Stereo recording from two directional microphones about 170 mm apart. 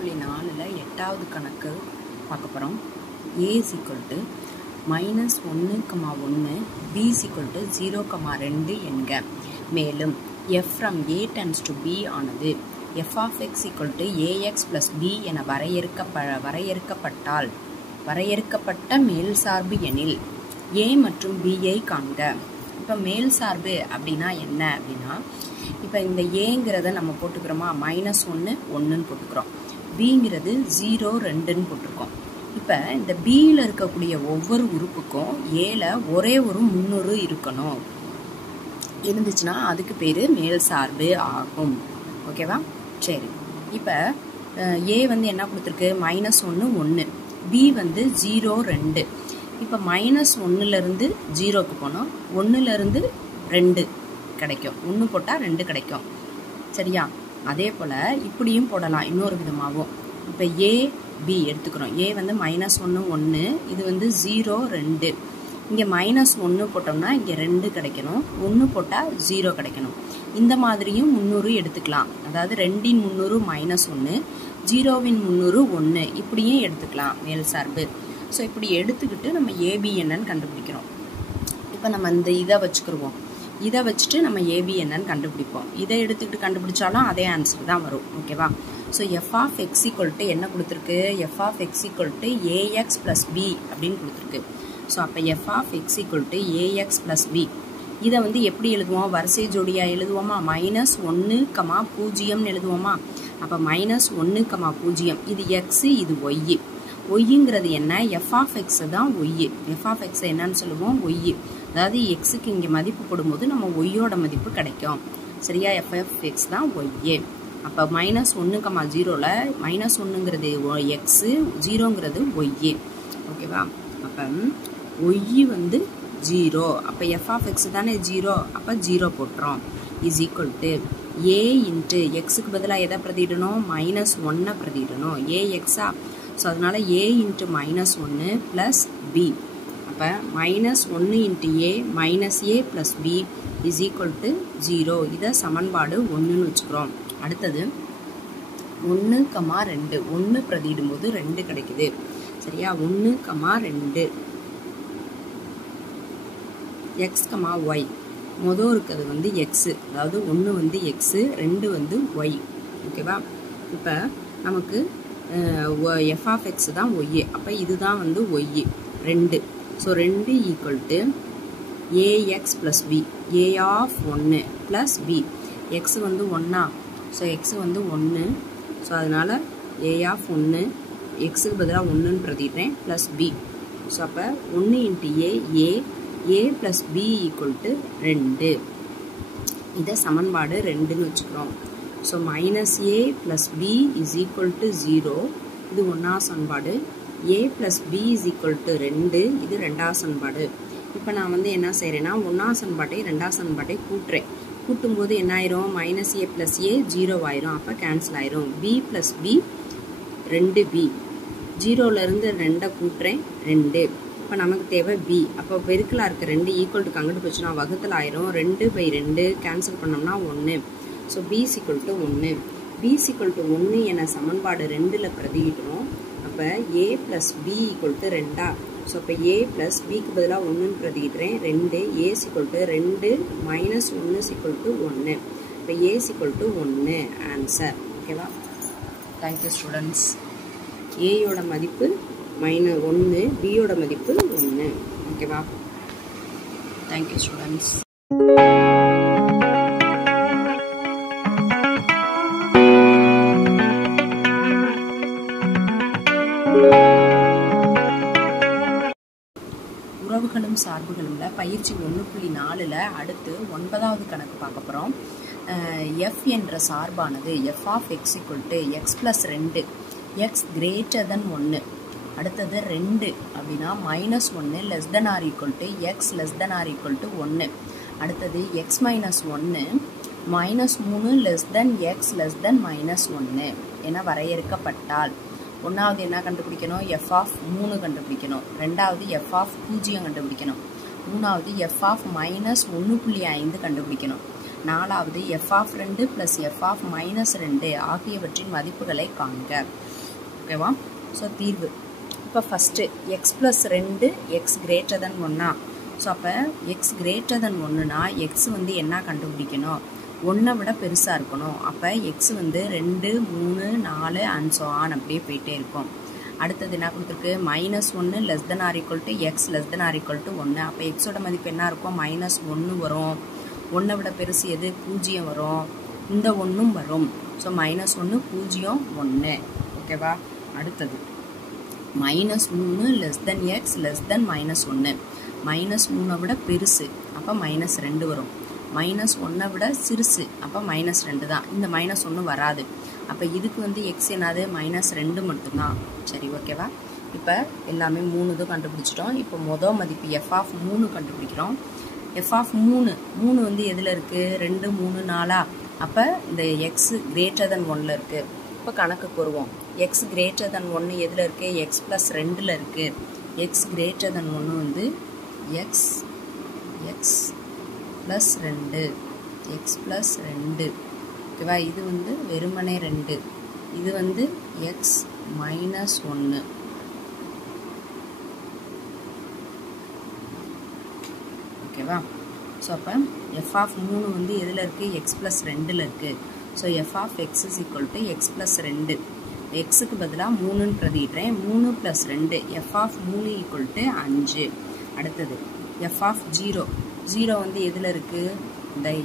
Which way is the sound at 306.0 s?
10° left (ahead or behind).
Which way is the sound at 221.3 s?
10° left (ahead or behind).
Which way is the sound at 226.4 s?
10° left (ahead or behind).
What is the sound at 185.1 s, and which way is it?
Speech, 10° left (ahead or behind).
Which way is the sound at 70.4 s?
10° left (ahead or behind).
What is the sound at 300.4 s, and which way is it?
Speech, 15° left (ahead or behind).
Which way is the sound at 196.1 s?
15° left (ahead or behind).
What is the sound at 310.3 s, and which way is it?
Speech, 10° left (ahead or behind).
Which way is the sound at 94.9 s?
10° left (ahead or behind).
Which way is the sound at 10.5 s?
5° left (ahead or behind).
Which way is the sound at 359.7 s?
10° left (ahead or behind).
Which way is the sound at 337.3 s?
15° left (ahead or behind).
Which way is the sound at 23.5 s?
5° left (ahead or behind).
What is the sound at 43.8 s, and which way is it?
Speech, 10° left (ahead or behind).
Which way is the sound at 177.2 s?
5° left (ahead or behind).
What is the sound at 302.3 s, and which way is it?
Speech, 10° left (ahead or behind).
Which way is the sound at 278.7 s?
15° left (ahead or behind).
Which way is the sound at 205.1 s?
5° left (ahead or behind).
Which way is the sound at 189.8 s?
10° left (ahead or behind).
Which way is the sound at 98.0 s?
10° left (ahead or behind).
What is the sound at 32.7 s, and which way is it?
Speech, 10° left (ahead or behind).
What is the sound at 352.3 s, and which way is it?
Speech, 15° left (ahead or behind).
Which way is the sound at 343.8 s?
15° left (ahead or behind).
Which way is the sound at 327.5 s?
15° left (ahead or behind).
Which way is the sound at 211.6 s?
10° left (ahead or behind).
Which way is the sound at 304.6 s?
10° left (ahead or behind).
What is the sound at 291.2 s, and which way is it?
Speech, 20° left (ahead or behind).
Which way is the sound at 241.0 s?
10° left (ahead or behind).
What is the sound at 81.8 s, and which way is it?
Speech, 10° left (ahead or behind).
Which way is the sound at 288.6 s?
20° left (ahead or behind).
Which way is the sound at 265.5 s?
15° left (ahead or behind).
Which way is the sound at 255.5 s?
Centre (ahead or behind).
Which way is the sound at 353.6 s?
15° left (ahead or behind).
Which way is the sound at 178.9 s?
15° left (ahead or behind).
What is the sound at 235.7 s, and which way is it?
Speech, 15° left (ahead or behind).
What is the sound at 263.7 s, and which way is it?
Speech, 15° left (ahead or behind).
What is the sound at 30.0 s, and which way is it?
Speech, 10° left (ahead or behind).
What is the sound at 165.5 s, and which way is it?
Speech, 10° left (ahead or behind).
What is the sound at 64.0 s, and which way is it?
Speech, 10° left (ahead or behind).